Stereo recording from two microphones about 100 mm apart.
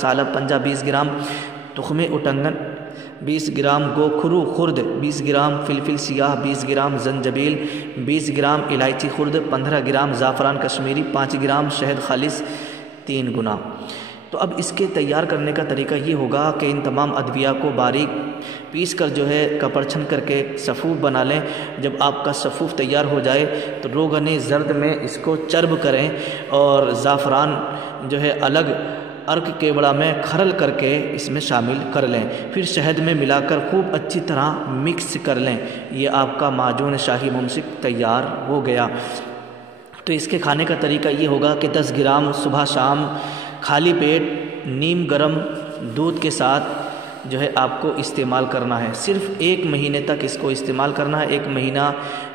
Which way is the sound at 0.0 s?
30° right (ahead or behind).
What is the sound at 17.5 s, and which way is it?
A man's voice, 35° right (ahead or behind).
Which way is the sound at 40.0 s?
25° right (ahead or behind).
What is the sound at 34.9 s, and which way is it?
A man's voice, 25° right (ahead or behind).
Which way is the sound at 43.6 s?
40° right (ahead or behind).